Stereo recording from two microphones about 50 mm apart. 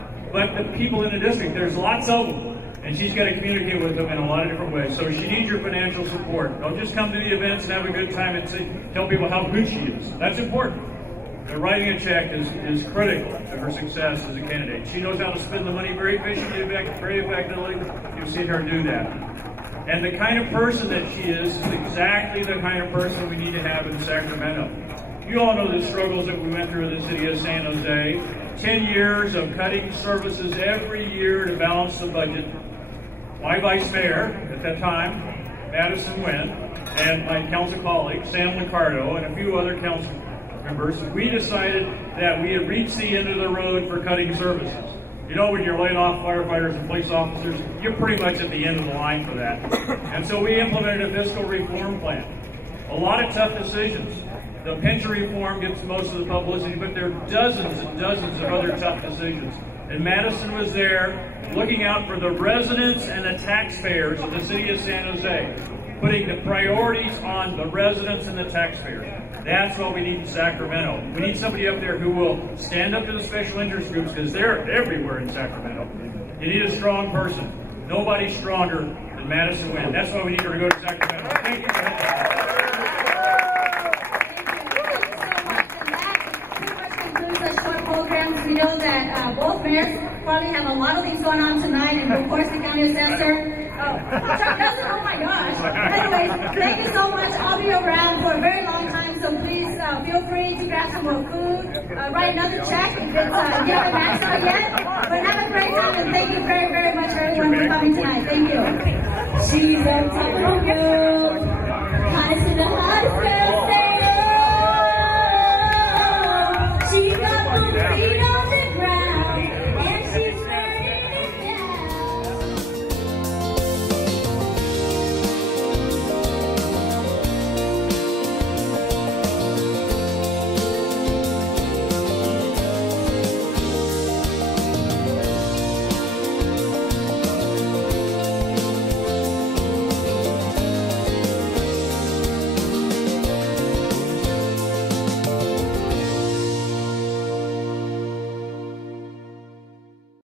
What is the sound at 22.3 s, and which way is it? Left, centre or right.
A man's voice, left.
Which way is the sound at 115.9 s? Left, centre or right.
Left.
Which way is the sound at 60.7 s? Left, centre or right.
Left.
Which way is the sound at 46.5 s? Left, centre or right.
Left.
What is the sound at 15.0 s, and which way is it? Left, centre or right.
A man's voice, left.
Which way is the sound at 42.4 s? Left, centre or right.
Left.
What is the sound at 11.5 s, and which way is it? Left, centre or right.
A man's voice, left.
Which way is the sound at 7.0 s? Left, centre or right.
Left.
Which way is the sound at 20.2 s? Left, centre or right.
Left.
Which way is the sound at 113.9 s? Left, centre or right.
Left.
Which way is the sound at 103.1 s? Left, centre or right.
Left.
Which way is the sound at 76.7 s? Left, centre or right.
Left.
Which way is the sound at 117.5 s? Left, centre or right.
Right.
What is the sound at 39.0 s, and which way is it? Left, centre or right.
Speech, left.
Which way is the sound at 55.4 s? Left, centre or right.
Left.